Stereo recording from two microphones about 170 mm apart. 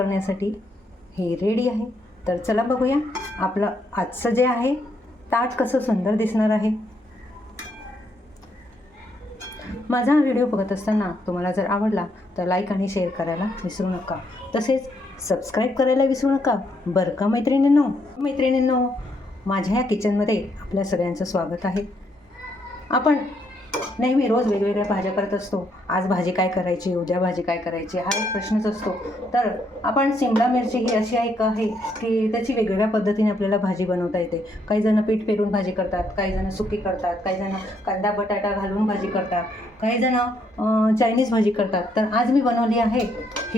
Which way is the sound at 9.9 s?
15° left (ahead or behind).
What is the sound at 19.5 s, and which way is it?
A woman's voice, 20° left (ahead or behind).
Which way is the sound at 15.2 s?
20° left (ahead or behind).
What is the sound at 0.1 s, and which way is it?
A woman's voice, 15° left (ahead or behind).